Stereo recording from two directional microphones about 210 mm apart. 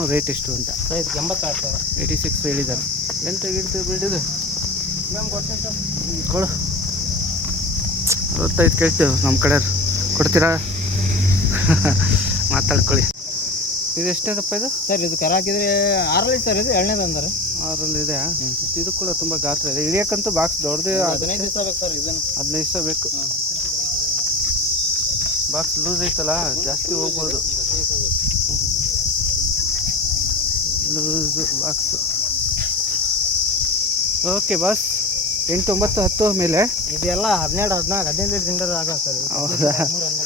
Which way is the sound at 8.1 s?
10° right (ahead or behind).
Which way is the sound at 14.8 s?
40° left (ahead or behind).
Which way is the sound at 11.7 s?
5° right (ahead or behind).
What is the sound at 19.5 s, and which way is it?
Cricket, 10° right (ahead or behind).